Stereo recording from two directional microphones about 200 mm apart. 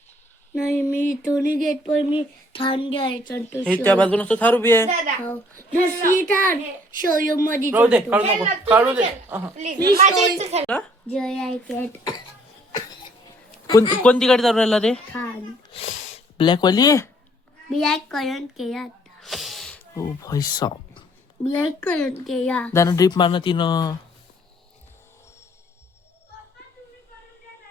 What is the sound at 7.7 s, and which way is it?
Speech, 5° right (ahead or behind).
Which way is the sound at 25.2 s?
15° left (ahead or behind).